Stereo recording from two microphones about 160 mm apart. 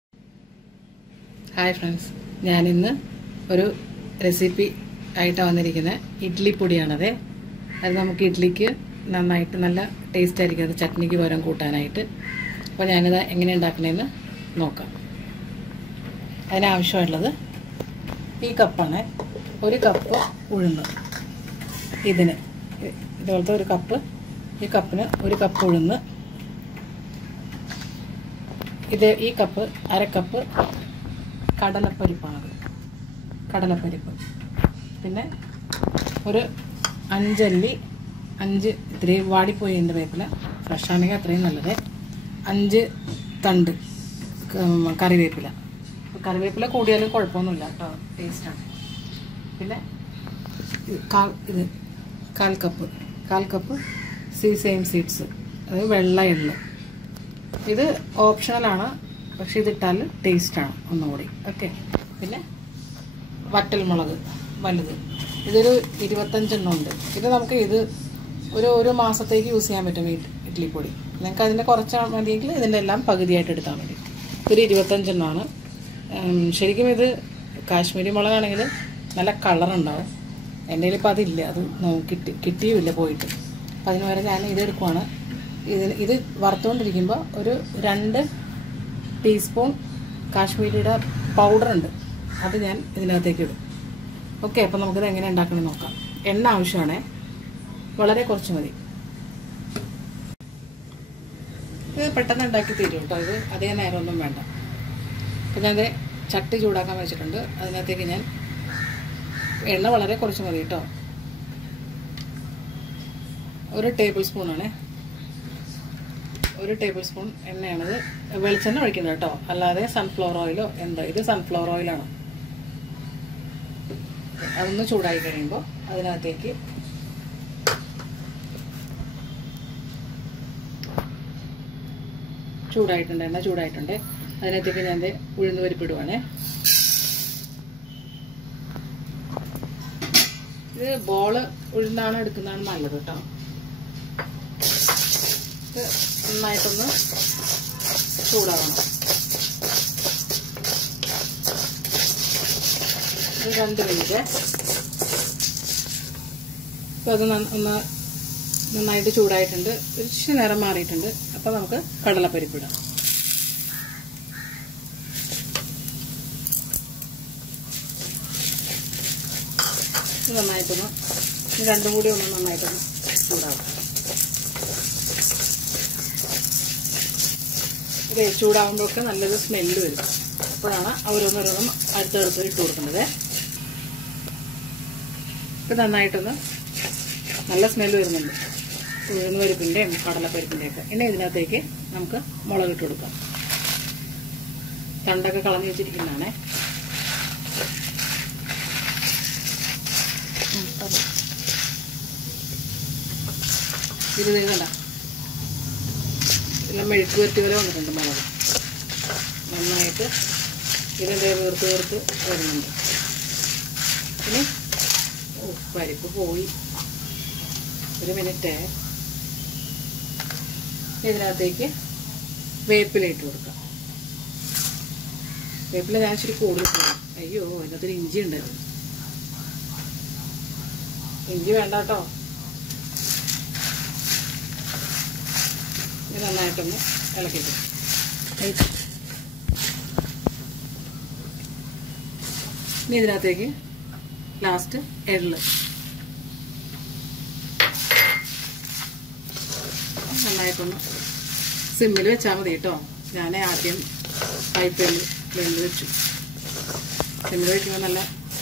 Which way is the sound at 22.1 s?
45° right (ahead or behind).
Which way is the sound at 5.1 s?
65° right (ahead or behind).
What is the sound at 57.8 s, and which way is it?
A woman's voice, 25° right (ahead or behind).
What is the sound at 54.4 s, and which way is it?
Speech, 30° right (ahead or behind).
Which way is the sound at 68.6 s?
35° right (ahead or behind).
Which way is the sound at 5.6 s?
45° right (ahead or behind).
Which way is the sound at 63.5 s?
45° right (ahead or behind).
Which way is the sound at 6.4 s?
65° right (ahead or behind).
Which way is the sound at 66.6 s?
25° right (ahead or behind).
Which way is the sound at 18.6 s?
60° right (ahead or behind).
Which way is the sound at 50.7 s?
35° right (ahead or behind).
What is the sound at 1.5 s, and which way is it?
A woman's voice, 60° right (ahead or behind).